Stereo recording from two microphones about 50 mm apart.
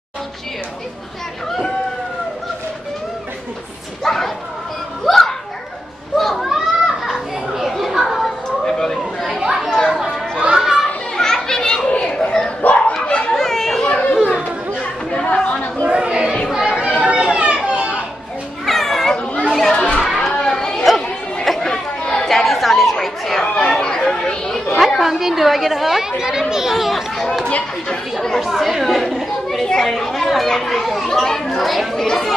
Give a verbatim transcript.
You. Hey, buddy. Daddy's on his way too. Hi, Pumpkin. Do I get a hug? Yep, he should be over soon. But it's like, I'm not ready to go.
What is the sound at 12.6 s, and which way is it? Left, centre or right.
Dog, left.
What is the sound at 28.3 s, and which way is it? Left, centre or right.
Chatter, centre.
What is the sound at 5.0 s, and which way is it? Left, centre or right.
Children playing, centre.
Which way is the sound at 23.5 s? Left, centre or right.
Centre.